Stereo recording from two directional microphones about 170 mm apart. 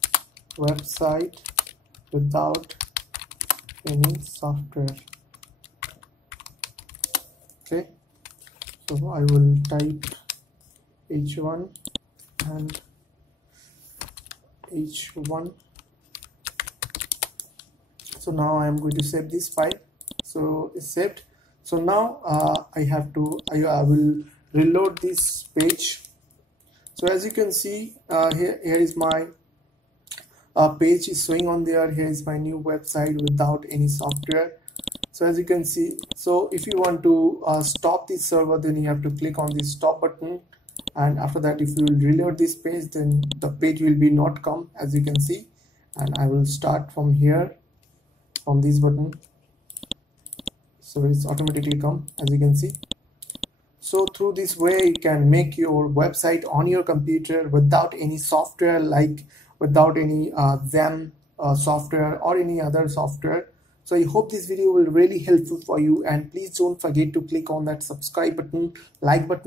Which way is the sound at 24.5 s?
45° right (ahead or behind).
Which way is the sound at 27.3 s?
25° right (ahead or behind).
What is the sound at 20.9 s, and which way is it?
Speech, 25° right (ahead or behind).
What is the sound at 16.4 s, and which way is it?
Typing, 65° left (ahead or behind).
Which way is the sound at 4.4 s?
35° right (ahead or behind).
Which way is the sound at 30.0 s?
25° right (ahead or behind).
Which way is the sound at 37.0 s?
25° right (ahead or behind).